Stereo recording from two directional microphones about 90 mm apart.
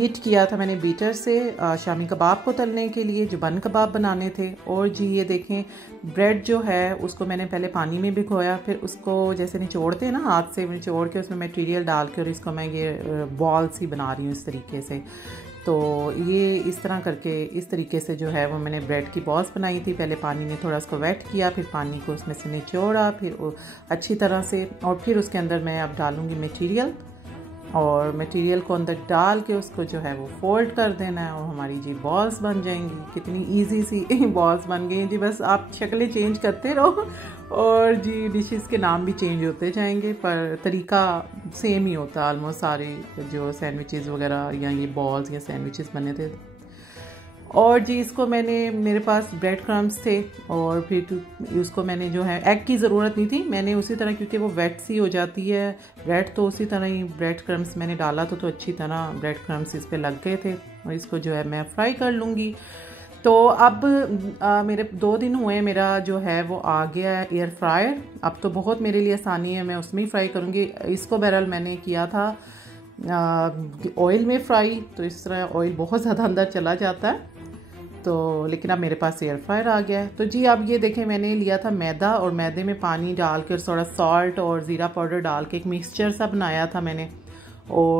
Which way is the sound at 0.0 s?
40° right (ahead or behind).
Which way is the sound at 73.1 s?
45° right (ahead or behind).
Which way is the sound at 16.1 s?
35° right (ahead or behind).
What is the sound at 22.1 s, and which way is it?
A woman's voice, 25° right (ahead or behind).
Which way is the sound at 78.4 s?
40° right (ahead or behind).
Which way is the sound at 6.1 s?
20° right (ahead or behind).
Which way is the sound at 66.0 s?
25° right (ahead or behind).